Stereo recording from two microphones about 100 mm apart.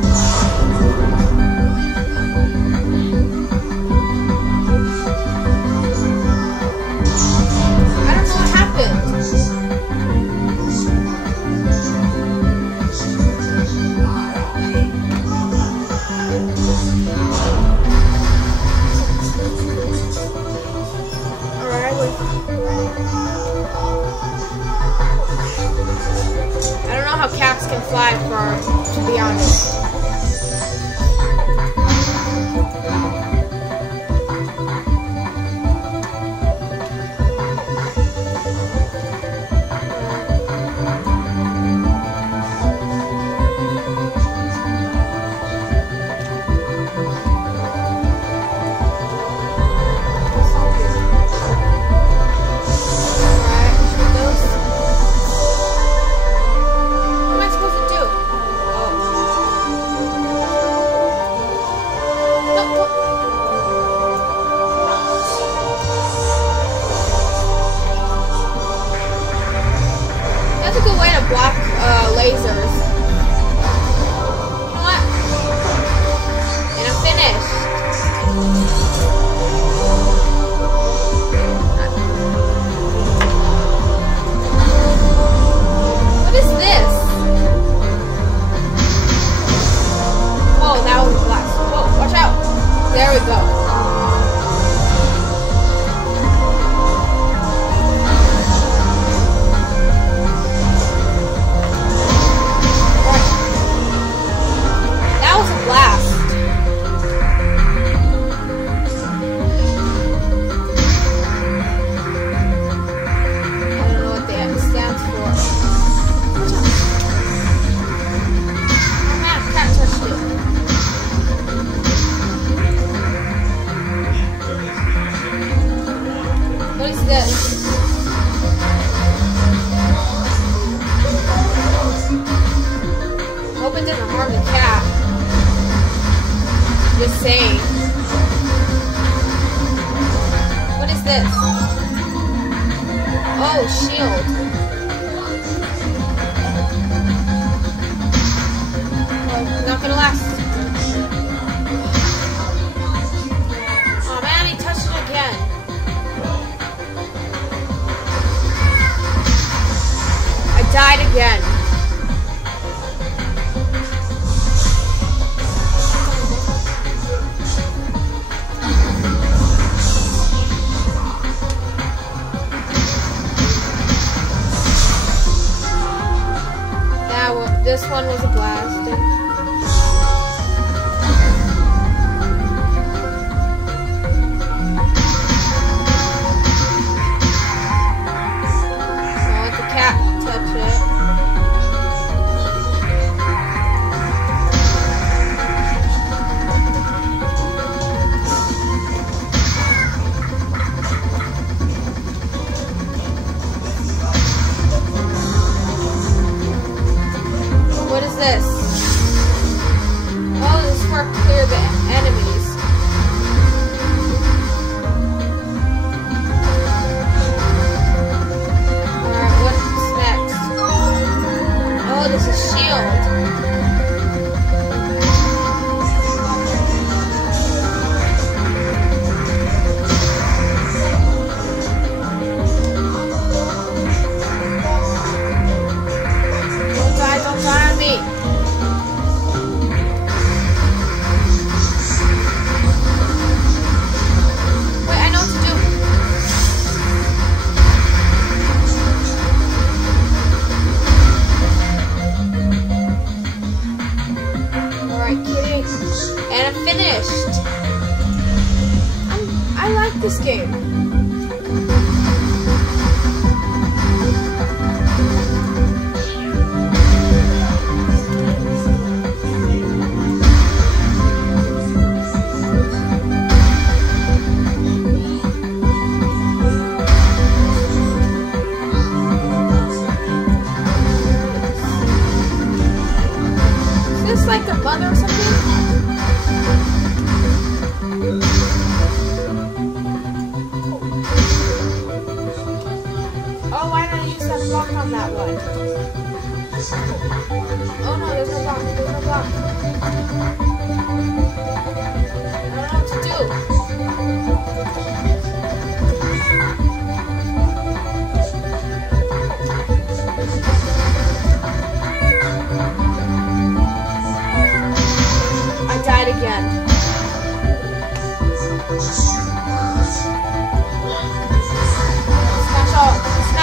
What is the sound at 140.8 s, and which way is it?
Music, 30° right (ahead or behind).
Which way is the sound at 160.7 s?
15° right (ahead or behind).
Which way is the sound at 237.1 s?
30° right (ahead or behind).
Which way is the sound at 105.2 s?
25° right (ahead or behind).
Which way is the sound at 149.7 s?
30° right (ahead or behind).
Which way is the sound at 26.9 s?
20° right (ahead or behind).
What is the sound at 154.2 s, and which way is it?
Music, 30° right (ahead or behind).